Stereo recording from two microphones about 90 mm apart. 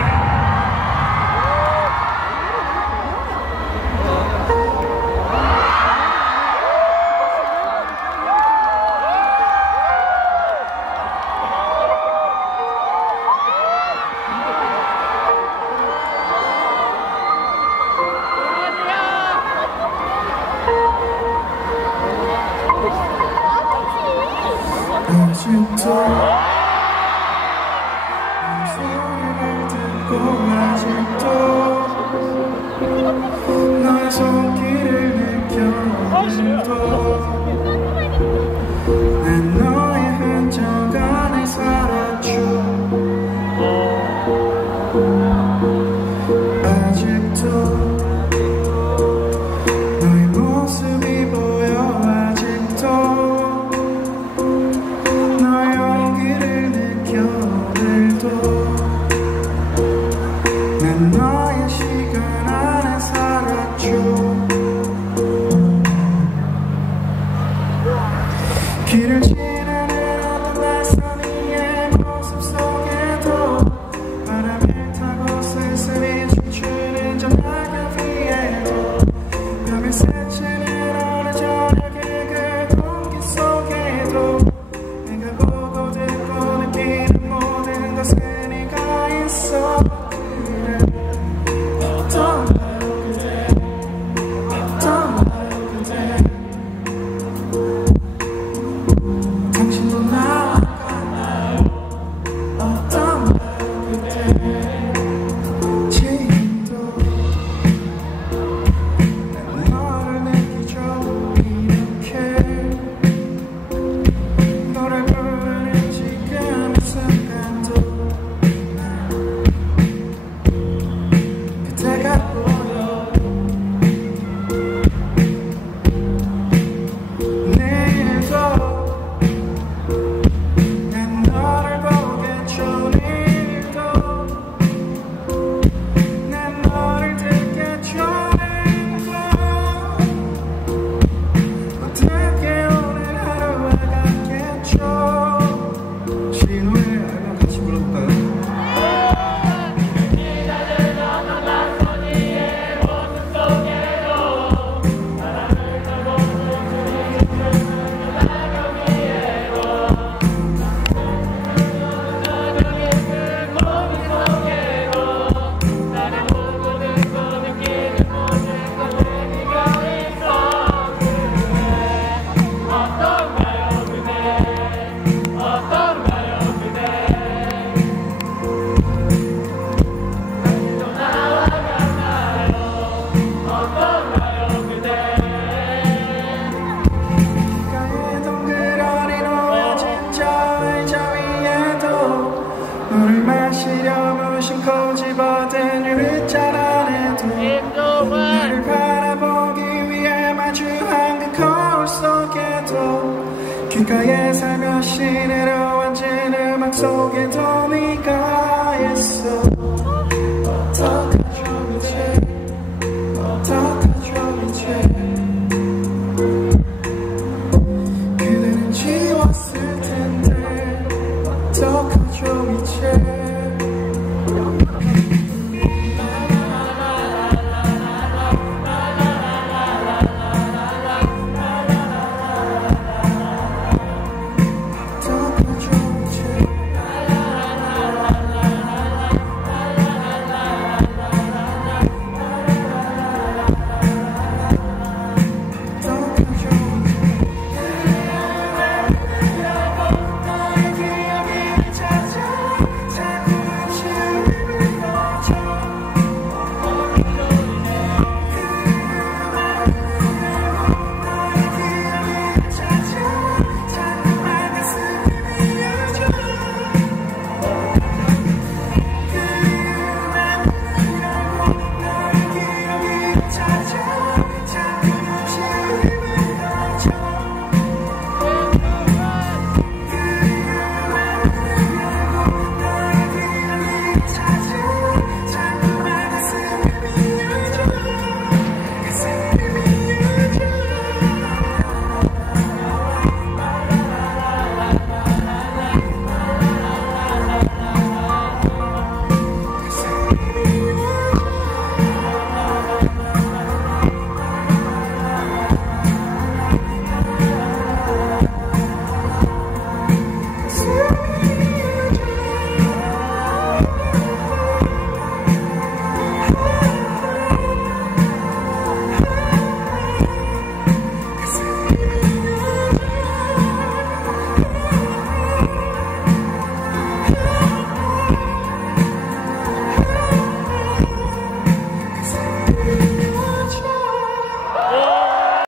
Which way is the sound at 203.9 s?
20° right (ahead or behind).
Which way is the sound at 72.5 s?
20° right (ahead or behind).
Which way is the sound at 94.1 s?
20° right (ahead or behind).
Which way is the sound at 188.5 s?
20° right (ahead or behind).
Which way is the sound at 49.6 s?
20° right (ahead or behind).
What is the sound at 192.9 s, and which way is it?
Music, 15° right (ahead or behind).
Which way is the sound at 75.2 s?
20° right (ahead or behind).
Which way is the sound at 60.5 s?
20° right (ahead or behind).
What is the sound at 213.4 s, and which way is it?
Music, 20° right (ahead or behind).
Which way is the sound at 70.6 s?
20° right (ahead or behind).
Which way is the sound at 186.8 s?
20° right (ahead or behind).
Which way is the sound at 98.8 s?
20° right (ahead or behind).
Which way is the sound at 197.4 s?
5° right (ahead or behind).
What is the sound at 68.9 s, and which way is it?
Music, 20° right (ahead or behind).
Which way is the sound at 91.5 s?
20° right (ahead or behind).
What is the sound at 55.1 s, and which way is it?
Music, 20° right (ahead or behind).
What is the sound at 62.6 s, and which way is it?
Music, 20° right (ahead or behind).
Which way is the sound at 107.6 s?
20° right (ahead or behind).